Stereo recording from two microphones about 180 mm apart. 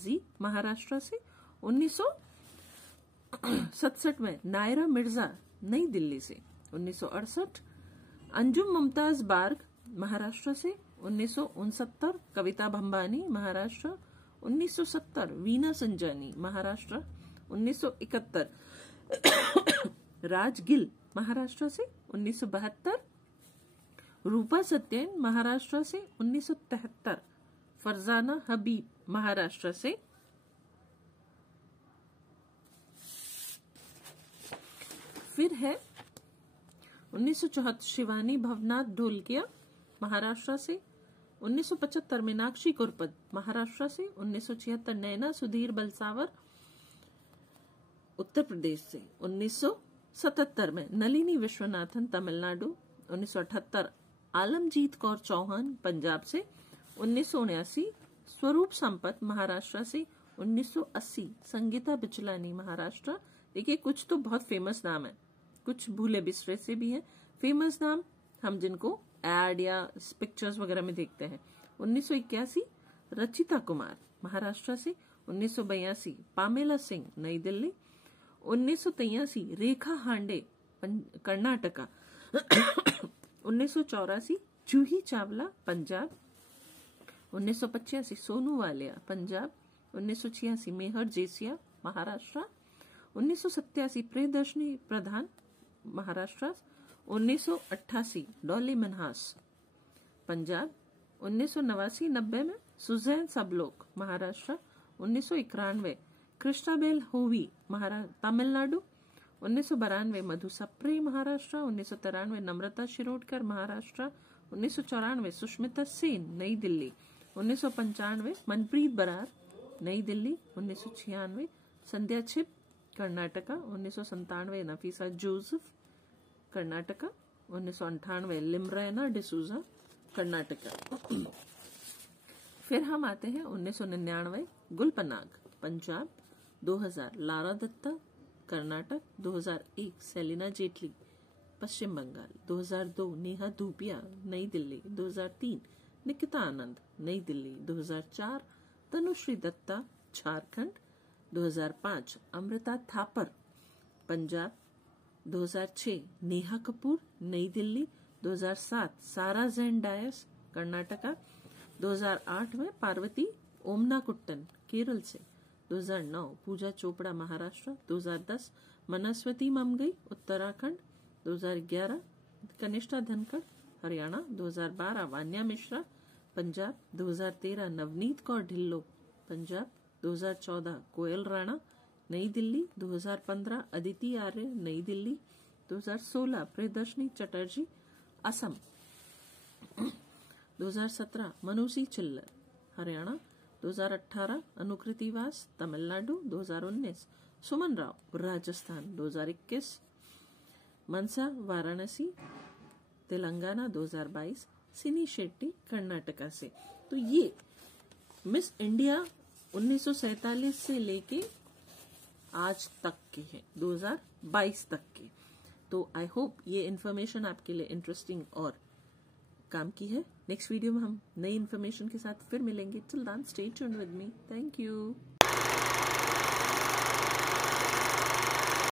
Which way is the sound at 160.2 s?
20° right (ahead or behind).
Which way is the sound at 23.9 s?
15° right (ahead or behind).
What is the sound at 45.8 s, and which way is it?
Speech, 20° right (ahead or behind).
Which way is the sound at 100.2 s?
15° right (ahead or behind).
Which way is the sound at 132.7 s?
10° right (ahead or behind).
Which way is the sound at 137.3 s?
20° right (ahead or behind).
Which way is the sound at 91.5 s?
15° right (ahead or behind).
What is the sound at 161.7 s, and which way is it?
Speech, 20° right (ahead or behind).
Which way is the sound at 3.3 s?
10° right (ahead or behind).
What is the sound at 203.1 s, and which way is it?
Speech, 20° right (ahead or behind).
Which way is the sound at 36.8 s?
15° right (ahead or behind).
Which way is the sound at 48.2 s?
20° right (ahead or behind).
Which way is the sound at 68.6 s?
15° right (ahead or behind).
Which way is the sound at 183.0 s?
20° right (ahead or behind).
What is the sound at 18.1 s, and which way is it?
Cough, 15° right (ahead or behind).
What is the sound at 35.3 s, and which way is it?
A woman's voice, 15° right (ahead or behind).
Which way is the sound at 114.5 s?
15° right (ahead or behind).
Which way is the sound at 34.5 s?
50° right (ahead or behind).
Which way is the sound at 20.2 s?
10° right (ahead or behind).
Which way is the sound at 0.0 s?
15° right (ahead or behind).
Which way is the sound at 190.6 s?
20° right (ahead or behind).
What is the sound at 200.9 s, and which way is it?
Speech, 20° right (ahead or behind).